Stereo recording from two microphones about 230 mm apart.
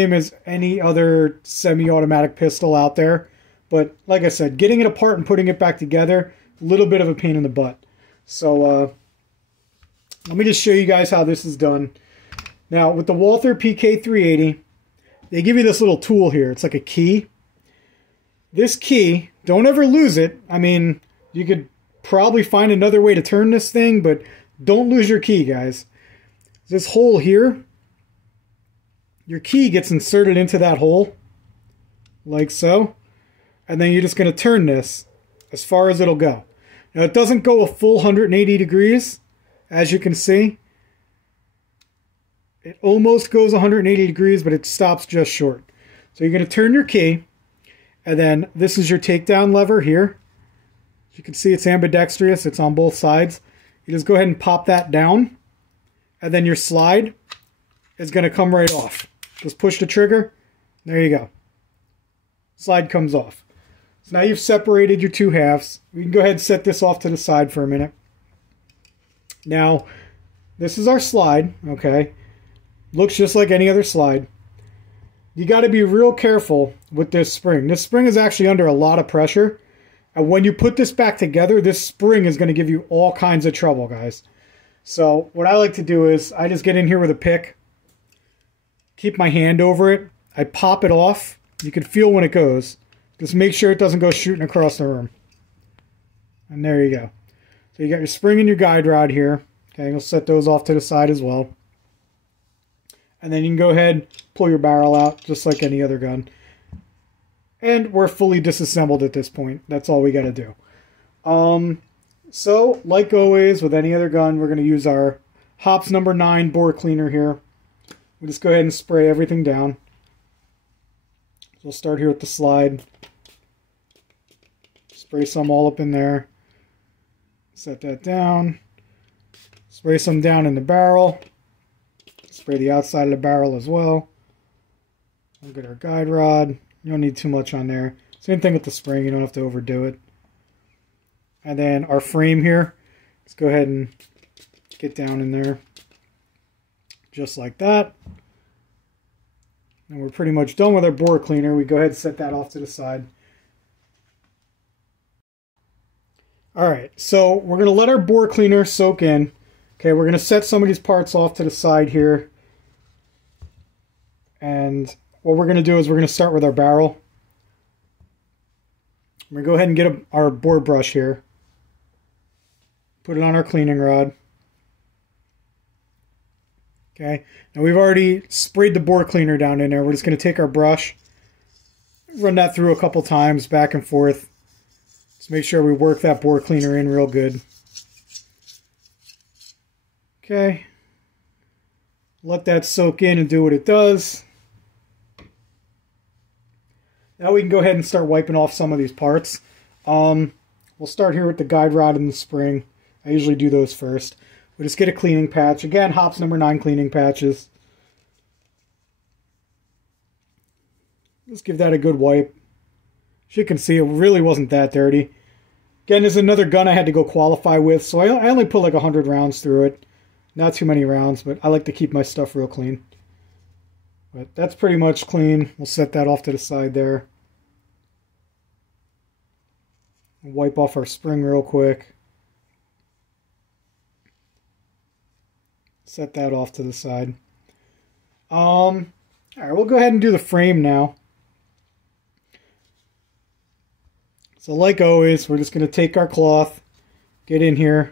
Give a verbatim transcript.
Same as any other semi-automatic pistol out there. But like I said, getting it apart and putting it back together, a little bit of a pain in the butt. So uh, let me just show you guys how this is done. Now with the Walther P K three eighty, they give you this little tool here. It's like a key. This key, don't ever lose it. I mean, you could probably find another way to turn this thing, but don't lose your key, guys. This hole here, your key gets inserted into that hole, like so. And then you're just going to turn this as far as it'll go. Now it doesn't go a full one hundred eighty degrees, as you can see. It almost goes one hundred eighty degrees, but it stops just short. So you're going to turn your key, and then this is your takedown lever here. As you can see, it's ambidextrous. It's on both sides. You just go ahead and pop that down, and then your slide is going to come right off. Just push the trigger. There you go. Slide comes off. So now you've separated your two halves. We can go ahead and set this off to the side for a minute. Now, this is our slide, okay? Looks just like any other slide. You got to be real careful with this spring. This spring is actually under a lot of pressure. And when you put this back together, this spring is going to give you all kinds of trouble, guys. So what I like to do is I just get in here with a pick, keep my hand over it, I pop it off. You can feel when it goes. Just make sure it doesn't go shooting across the room. And there you go. So you got your spring and your guide rod here. Okay, you'll set those off to the side as well. And then you can go ahead, pull your barrel out, just like any other gun. And we're fully disassembled at this point. That's all we got to do. Um, so, like always, with any other gun, we're going to use our Hops number nine bore cleaner here. We'll just go ahead and spray everything down. So we'll start here with the slide. Spray some all up in there. Set that down. Spray some down in the barrel. Spray the outside of the barrel as well. We'll get our guide rod. You don't need too much on there. Same thing with the spring. You don't have to overdo it. And then our frame here. Let's go ahead and get down in there. Just like that. And we're pretty much done with our bore cleaner. We go ahead and set that off to the side. Alright, so we're going to let our bore cleaner soak in. Okay, we're going to set some of these parts off to the side here. And what we're going to do is we're going to start with our barrel. We're going to go ahead and get a, our bore brush here. Put it on our cleaning rod. Okay, now we've already sprayed the bore cleaner down in there. We're just going to take our brush, run that through a couple times, back and forth. Let's make sure we work that bore cleaner in real good. Okay, let that soak in and do what it does. Now we can go ahead and start wiping off some of these parts. Um, we'll start here with the guide rod and the spring. I usually do those first. We'll just get a cleaning patch. Again, Hops number nine cleaning patches. Let's give that a good wipe. As you can see, it really wasn't that dirty. Again, there's another gun I had to go qualify with, so I only put like one hundred rounds through it. Not too many rounds, but I like to keep my stuff real clean. But that's pretty much clean. We'll set that off to the side there. Wipe off our spring real quick. Set that off to the side. Um, Alright, we'll go ahead and do the frame now. So like always, we're just going to take our cloth, get in here,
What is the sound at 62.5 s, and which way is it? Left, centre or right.
Speech, left.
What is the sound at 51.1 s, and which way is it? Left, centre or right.
Speech, left.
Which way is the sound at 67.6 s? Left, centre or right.
Left.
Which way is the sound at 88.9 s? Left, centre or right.
Left.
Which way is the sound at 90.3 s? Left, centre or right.
Left.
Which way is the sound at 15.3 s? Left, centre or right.
Left.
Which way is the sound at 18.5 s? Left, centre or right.
Left.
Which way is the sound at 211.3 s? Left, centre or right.
Left.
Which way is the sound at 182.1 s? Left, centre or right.
Left.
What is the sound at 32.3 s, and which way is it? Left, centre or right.
Speech, left.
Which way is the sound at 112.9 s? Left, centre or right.
Left.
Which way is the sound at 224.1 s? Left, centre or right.
Left.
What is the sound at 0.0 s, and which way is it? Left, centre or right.
Speech, left.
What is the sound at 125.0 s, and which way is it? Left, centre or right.
Speech, left.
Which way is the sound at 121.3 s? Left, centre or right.
Left.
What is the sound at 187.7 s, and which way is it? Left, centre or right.
Filing, left.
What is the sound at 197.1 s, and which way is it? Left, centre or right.
Speech, left.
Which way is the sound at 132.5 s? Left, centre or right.
Left.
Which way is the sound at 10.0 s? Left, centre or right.
Left.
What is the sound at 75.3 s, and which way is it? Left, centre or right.
Speech, left.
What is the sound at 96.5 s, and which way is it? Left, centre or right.
Speech, left.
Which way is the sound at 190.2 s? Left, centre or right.
Left.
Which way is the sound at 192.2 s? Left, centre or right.
Left.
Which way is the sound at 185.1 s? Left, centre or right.
Left.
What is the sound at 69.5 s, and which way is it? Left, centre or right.
Speech, left.